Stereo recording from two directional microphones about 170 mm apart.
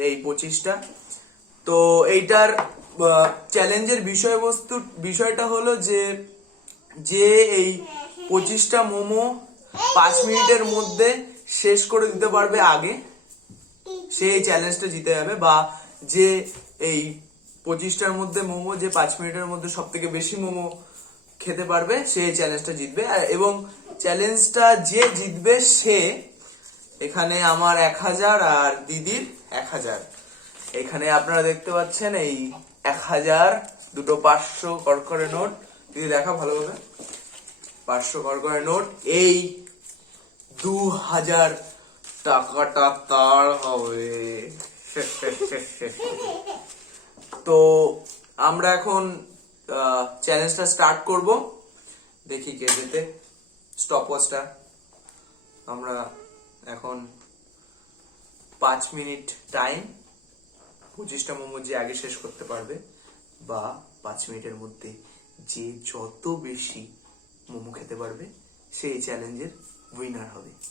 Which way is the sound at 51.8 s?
20° right (ahead or behind).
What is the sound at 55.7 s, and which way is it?
Speech, 20° right (ahead or behind).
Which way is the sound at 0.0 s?
15° right (ahead or behind).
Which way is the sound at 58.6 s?
20° right (ahead or behind).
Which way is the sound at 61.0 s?
20° right (ahead or behind).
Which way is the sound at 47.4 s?
15° right (ahead or behind).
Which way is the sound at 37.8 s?
20° right (ahead or behind).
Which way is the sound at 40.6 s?
20° right (ahead or behind).